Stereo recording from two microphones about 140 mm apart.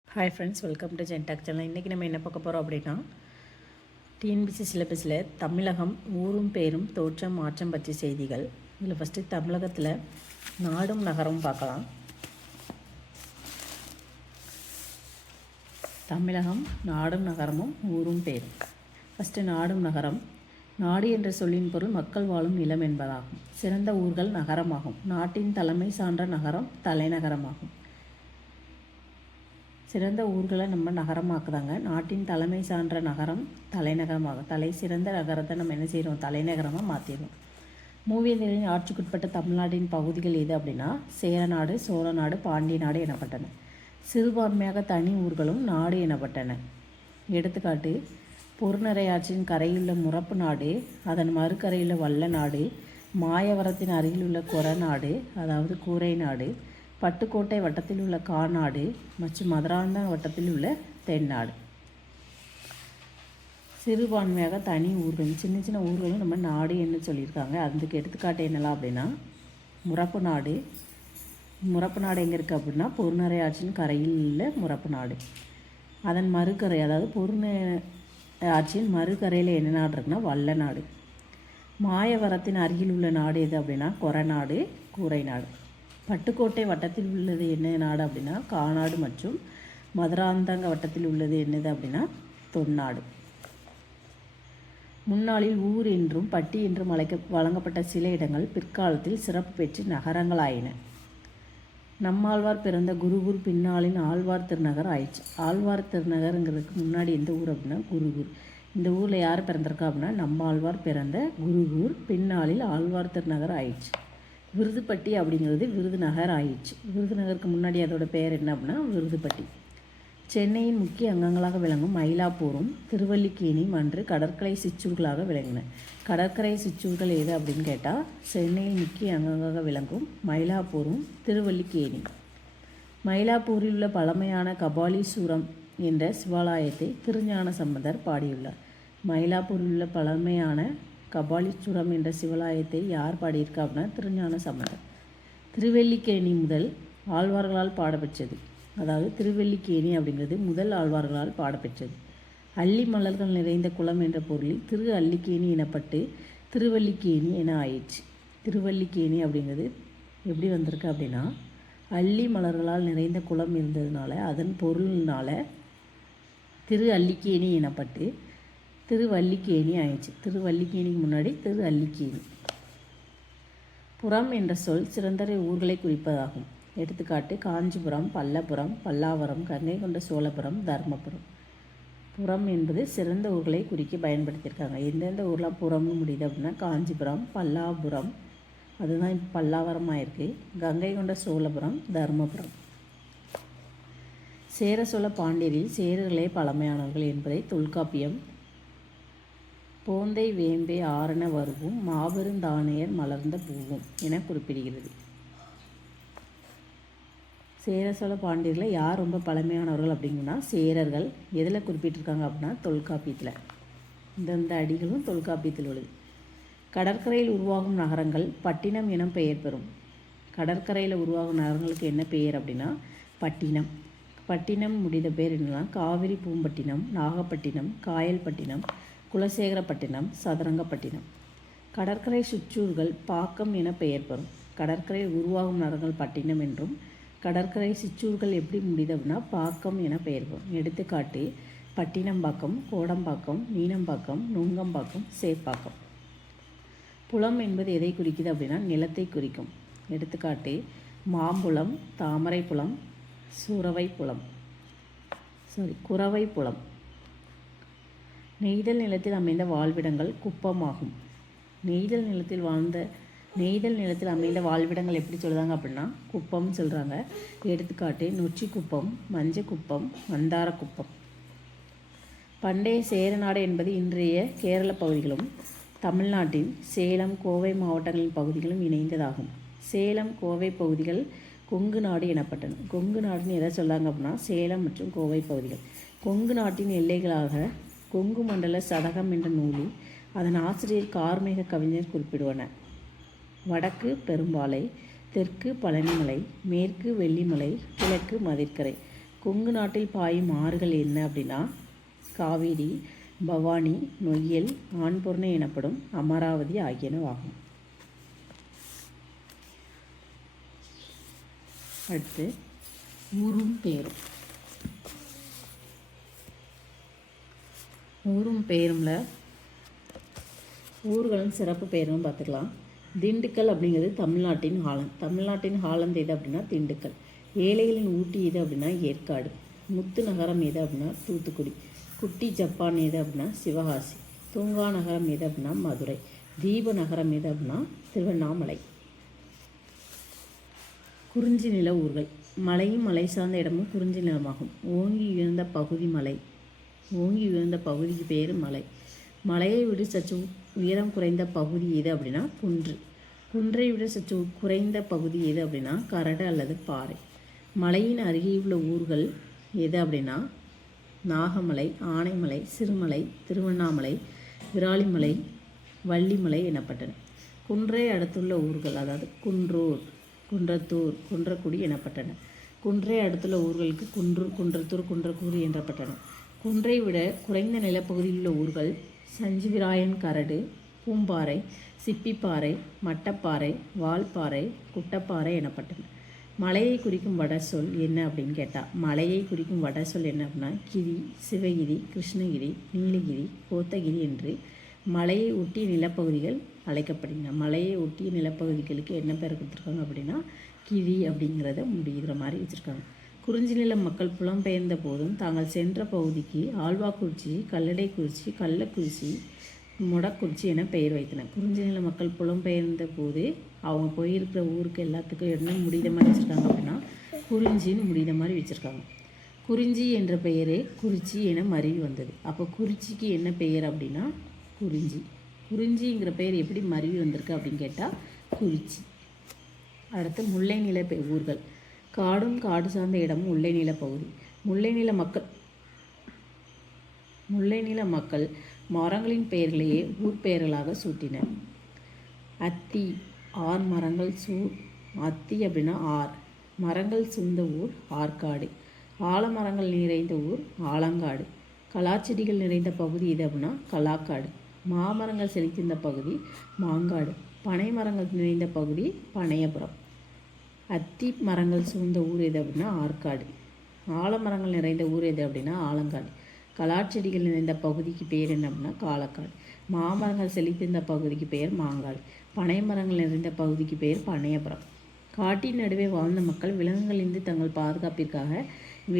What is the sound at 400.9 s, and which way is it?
A woman's voice, 10° left (ahead or behind).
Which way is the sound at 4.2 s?
5° left (ahead or behind).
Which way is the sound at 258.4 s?
15° left (ahead or behind).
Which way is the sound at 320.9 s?
10° left (ahead or behind).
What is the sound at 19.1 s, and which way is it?
A woman's voice, 15° left (ahead or behind).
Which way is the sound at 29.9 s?
20° left (ahead or behind).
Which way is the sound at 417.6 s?
10° left (ahead or behind).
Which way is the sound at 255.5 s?
15° left (ahead or behind).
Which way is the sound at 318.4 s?
10° left (ahead or behind).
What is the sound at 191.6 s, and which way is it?
A woman's voice, 15° left (ahead or behind).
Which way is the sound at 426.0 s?
10° left (ahead or behind).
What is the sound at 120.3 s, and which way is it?
Speech, 15° left (ahead or behind).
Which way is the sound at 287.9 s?
10° left (ahead or behind).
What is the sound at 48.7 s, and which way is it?
A woman's voice, 15° left (ahead or behind).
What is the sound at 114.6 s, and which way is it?
A woman's voice, 15° left (ahead or behind).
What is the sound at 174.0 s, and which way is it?
A woman's voice, 15° left (ahead or behind).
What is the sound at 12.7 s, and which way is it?
Music, 55° left (ahead or behind).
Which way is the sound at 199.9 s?
10° left (ahead or behind).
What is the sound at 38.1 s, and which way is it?
A woman's voice, 15° left (ahead or behind).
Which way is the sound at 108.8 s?
15° left (ahead or behind).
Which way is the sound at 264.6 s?
Centre (ahead or behind).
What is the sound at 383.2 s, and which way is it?
A woman's voice, 10° left (ahead or behind).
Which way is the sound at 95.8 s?
20° left (ahead or behind).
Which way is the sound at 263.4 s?
15° left (ahead or behind).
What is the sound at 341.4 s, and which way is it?
Speech, 10° left (ahead or behind).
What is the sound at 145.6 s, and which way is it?
A woman's voice, 15° left (ahead or behind).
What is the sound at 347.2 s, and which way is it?
Speech, 15° left (ahead or behind).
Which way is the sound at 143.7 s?
15° left (ahead or behind).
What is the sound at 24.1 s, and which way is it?
A woman's voice, 15° left (ahead or behind).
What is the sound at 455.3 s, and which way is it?
Speech, 20° left (ahead or behind).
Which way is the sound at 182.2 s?
15° left (ahead or behind).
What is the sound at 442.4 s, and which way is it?
A woman's voice, 5° left (ahead or behind).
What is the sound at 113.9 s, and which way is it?
Speech, 30° left (ahead or behind).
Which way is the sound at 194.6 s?
10° left (ahead or behind).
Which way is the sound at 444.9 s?
10° left (ahead or behind).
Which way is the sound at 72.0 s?
15° left (ahead or behind).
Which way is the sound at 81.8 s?
15° left (ahead or behind).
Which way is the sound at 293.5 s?
10° left (ahead or behind).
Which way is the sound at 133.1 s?
15° left (ahead or behind).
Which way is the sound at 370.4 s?
10° left (ahead or behind).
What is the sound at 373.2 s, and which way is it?
A woman's voice, 5° left (ahead or behind).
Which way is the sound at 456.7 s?
5° left (ahead or behind).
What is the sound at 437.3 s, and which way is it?
A woman's voice, 10° left (ahead or behind).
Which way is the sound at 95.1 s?
15° left (ahead or behind).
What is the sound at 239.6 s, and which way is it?
Speech, 15° left (ahead or behind).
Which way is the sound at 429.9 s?
10° left (ahead or behind).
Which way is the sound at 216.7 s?
10° left (ahead or behind).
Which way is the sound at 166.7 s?
15° left (ahead or behind).